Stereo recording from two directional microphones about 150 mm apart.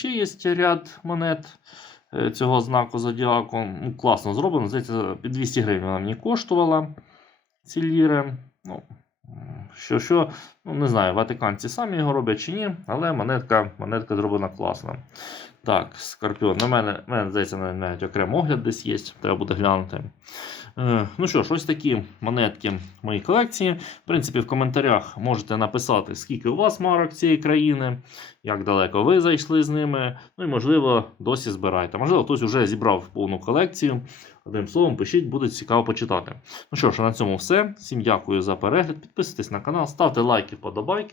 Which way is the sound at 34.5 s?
70° left (ahead or behind).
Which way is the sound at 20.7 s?
45° left (ahead or behind).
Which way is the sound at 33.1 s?
45° left (ahead or behind).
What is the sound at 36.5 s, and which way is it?
Speech, 40° left (ahead or behind).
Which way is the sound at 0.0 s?
25° left (ahead or behind).